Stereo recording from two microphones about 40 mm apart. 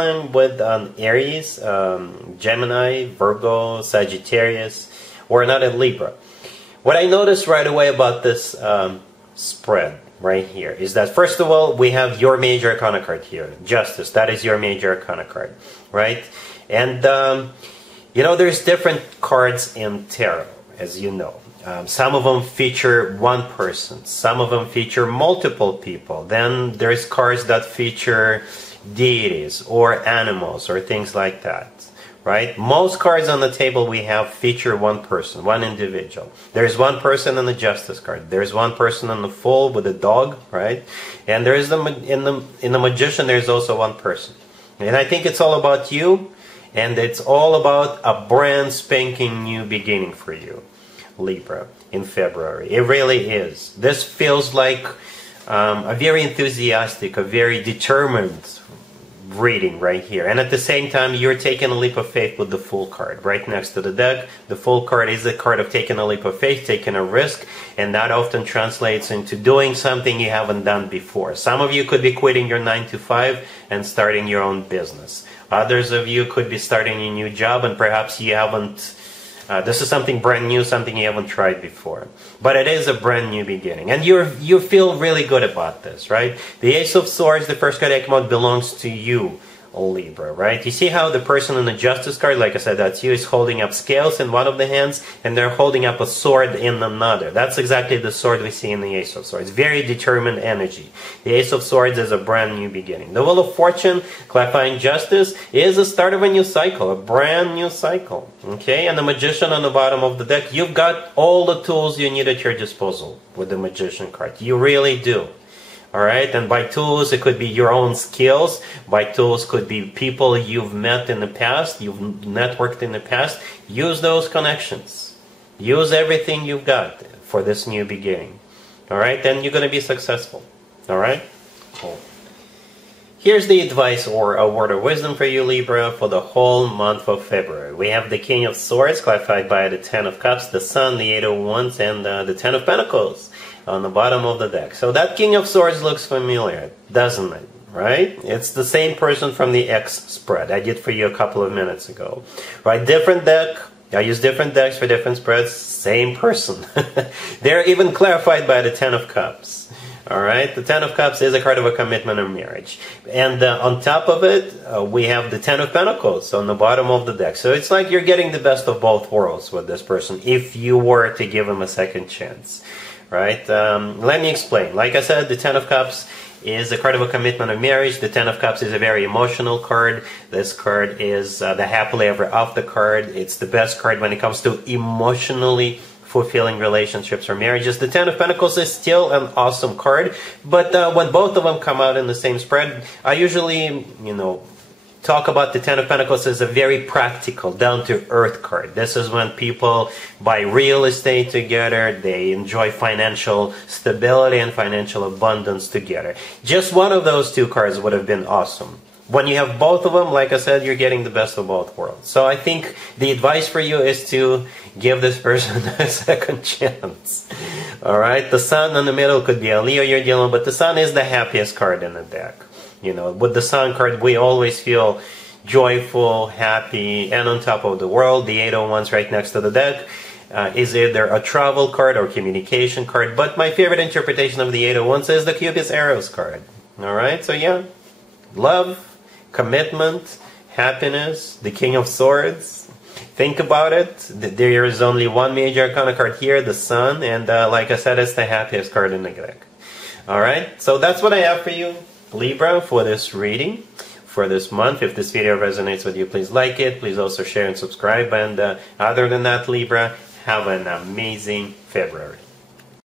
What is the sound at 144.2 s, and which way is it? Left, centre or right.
Speech, right.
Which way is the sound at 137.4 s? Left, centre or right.
Centre.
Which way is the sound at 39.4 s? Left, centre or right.
Right.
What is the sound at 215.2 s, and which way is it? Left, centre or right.
Speech, centre.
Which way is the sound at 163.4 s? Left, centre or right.
Right.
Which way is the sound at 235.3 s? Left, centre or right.
Right.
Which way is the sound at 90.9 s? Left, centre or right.
Centre.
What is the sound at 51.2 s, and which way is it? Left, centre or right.
Speech, right.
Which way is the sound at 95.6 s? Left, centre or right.
Right.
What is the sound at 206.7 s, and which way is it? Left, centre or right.
A man's voice, right.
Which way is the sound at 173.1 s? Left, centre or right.
Right.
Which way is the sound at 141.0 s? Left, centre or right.
Right.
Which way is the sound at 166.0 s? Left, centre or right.
Right.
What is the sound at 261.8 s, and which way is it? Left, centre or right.
Speech, centre.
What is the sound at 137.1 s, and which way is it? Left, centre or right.
Speech, right.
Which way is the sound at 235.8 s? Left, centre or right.
Centre.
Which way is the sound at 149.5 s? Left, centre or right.
Right.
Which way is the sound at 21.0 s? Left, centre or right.
Centre.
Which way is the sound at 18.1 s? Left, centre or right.
Right.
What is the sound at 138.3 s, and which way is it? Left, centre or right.
Speech, right.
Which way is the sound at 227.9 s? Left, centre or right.
Right.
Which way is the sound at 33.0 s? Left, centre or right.
Right.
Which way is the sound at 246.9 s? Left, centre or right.
Right.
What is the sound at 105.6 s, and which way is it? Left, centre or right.
Speech, centre.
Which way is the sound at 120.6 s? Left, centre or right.
Centre.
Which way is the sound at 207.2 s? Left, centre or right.
Centre.